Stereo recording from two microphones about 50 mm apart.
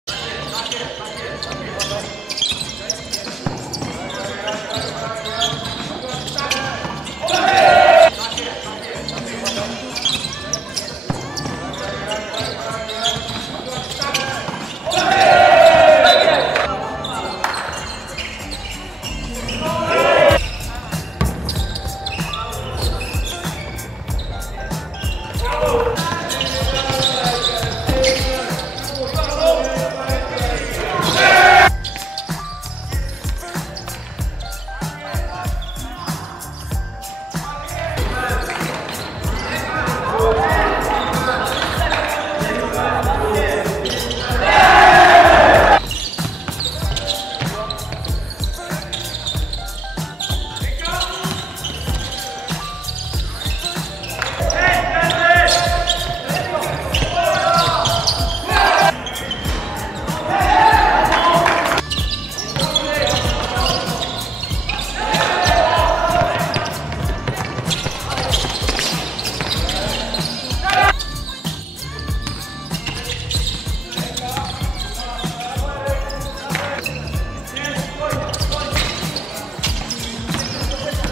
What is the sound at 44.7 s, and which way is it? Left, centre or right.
Crowd, centre.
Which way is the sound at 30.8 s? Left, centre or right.
Centre.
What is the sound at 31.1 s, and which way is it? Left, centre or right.
Music, right.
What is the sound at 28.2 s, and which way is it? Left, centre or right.
Music, centre.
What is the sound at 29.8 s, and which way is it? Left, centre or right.
Music, centre.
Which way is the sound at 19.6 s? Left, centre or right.
Centre.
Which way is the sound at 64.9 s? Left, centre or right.
Centre.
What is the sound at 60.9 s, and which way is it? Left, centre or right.
Music, centre.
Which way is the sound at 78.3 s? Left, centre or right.
Right.